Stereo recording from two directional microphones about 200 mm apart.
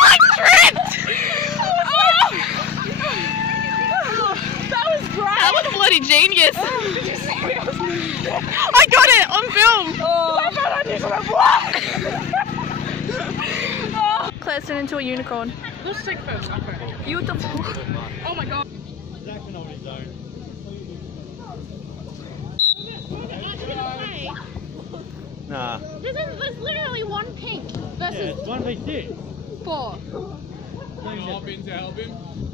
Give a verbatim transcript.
I tripped! Oh. That was great. That was bloody genius. Oh, did you see me? I, was... I got it on film. Oh. I felt like I did something. Oh. Claire's turned into a unicorn. Let's take first. Okay. You the fuck? Oh my god. Zach went on his own. Nah. This is, there's literally one pink versus... Yeah, it's one v six. Four. One Albin to Albin.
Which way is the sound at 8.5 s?
15° right (ahead or behind).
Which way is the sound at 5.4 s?
10° left (ahead or behind).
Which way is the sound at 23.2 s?
40° right (ahead or behind).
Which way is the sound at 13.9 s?
5° left (ahead or behind).